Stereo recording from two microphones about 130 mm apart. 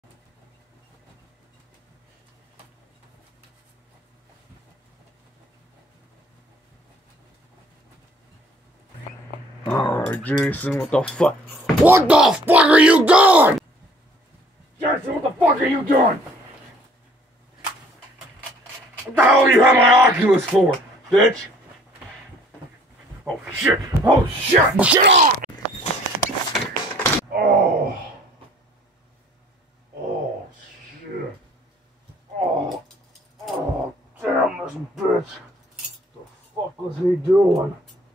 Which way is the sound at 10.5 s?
15° left (ahead or behind).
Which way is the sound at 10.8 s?
5° left (ahead or behind).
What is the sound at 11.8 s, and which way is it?
Speech, 15° right (ahead or behind).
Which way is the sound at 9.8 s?
20° left (ahead or behind).